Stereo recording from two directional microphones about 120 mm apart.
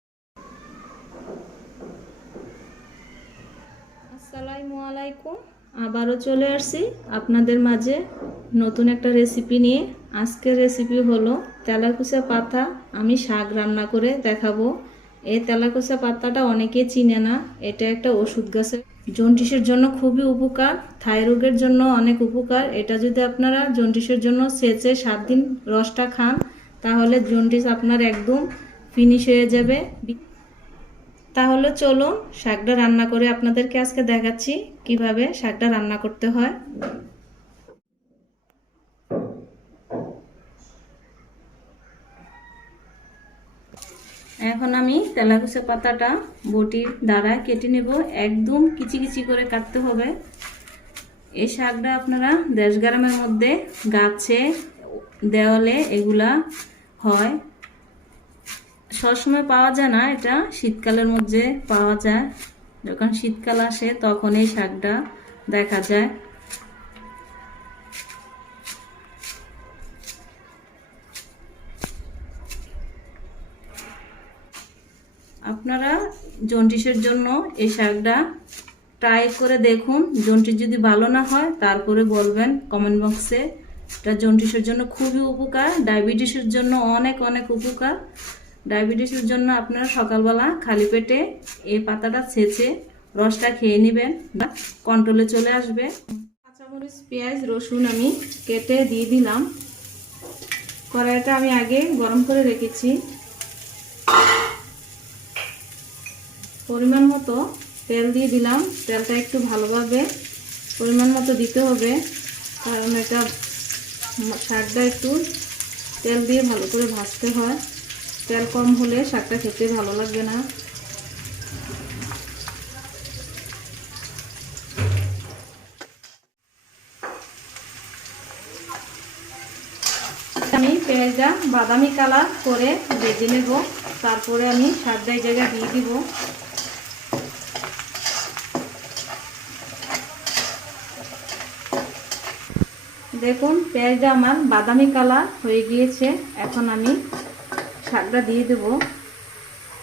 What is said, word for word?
আসসালামু আলাইকুম। আবারও চলে আসছি আপনাদের মাঝে নতুন একটা রেসিপি নিয়ে। আজকের রেসিপি হলো তেলাকুচা পাতা আমি শাক রান্না করে দেখাবো। এই তেলাকুচা পাতাটা অনেকে চিনে না। এটা একটা ওষুধ গাছের, জন্ডিসের জন্য খুবই উপকার, থাই রোগের জন্য অনেক উপকার। এটা যদি আপনারা জন্ডিসের জন্য সেচে সাত দিন রসটা খান তাহলে জন্ডিস আপনার একদম ফিনিশ হয়ে যাবে। তাহলে চলুন শাকটা রান্না করে আপনাদেরকে আজকে দেখাচ্ছি কিভাবে শাকটা রান্না করতে হয়। এখন আমি তেলাকুচা পাতাটা বটির দ্বারা কেটে নেব। একদম কিচি কিচি করে কাটতে হবে। এই শাকটা আপনারা দেশ গ্রামের মধ্যে গাছে দেওয়ালে এগুলা হয়, সবসময় পাওয়া যায় না। এটা শীতকালের মধ্যে পাওয়া যায়, যখন শীতকাল আসে তখন এই শাকটা দেখা যায়। আপনারা জন্ডিসের জন্য এই শাকটা ট্রাই করে দেখুন। জন্ডিস যদি ভালো না হয় তারপরে বলবেন কমেন্ট বক্সে। এটা জন্ডিসের জন্য খুবই উপকার, ডায়াবেটিসের জন্য অনেক অনেক উপকার। ডায়াবেটিসের জন্য আপনারা সকালবেলা খালি পেটে এই পাতাটা ছেঁচে রসটা খেয়ে নেবেন, কন্ট্রোলে চলে আসবে। কাঁচামরিচ, পেঁয়াজ, রসুন আমি কেটে দিয়ে দিলাম। কড়াইটা আমি আগে গরম করে রেখেছি। পরিমাণ মতো তেল দিয়ে দিলাম। তেলটা একটু ভালোভাবে পরিমাণ মতো দিতে হবে, কারণ এটা শাকটা একটু তেল দিয়ে ভালো করে ভাজতে হয়। তেল কম হলে শাকটা খেতে ভালো লাগবে না। আমি পেঁয়াজটা বাদামি কালার করে ভেজে নেব, তারপরে আমি শাকটা এই জায়গায় দিয়ে দিব। দেখুন পেঁয়াজটা আমার বাদামি কালার হয়ে গিয়েছে। এখন আমি শাকটা দিয়ে দেব।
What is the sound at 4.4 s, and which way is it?
A woman's voice, 70° left (ahead or behind).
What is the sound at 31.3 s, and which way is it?
A woman's voice, 90° left.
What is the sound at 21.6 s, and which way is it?
A woman's voice, 70° left (ahead or behind).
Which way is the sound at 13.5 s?
65° left (ahead or behind).